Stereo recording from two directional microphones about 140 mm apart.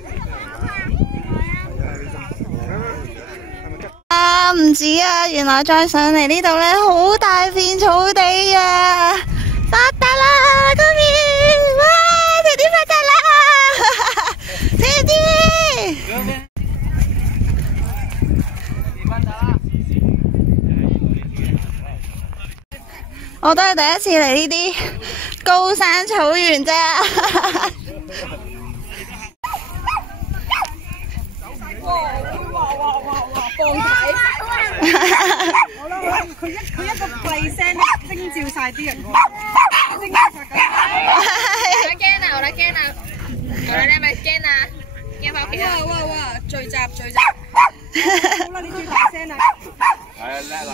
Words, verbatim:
啊，唔止啊，原來再上嚟呢度呢，好大片草地啊！發達啦，今年哇，爹哋發達啦，爹哋。我都係第一次嚟呢啲高山草原啫。哇哇哇哇哇！放睇。好啦好啦，佢一佢一個吠聲徵召晒啲人喎。徵召晒緊。我得驚啊！我得驚啊！我哋係咪驚啊？驚翻屋企啊！哇哇哇！聚集聚集。好啦，你最大聲啦！係啊叻啦！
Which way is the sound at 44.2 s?
90° left.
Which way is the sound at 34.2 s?
25° left (ahead or behind).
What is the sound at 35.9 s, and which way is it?
Dog, 5° left (ahead or behind).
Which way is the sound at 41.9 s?
90° left.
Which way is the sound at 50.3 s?
5° right (ahead or behind).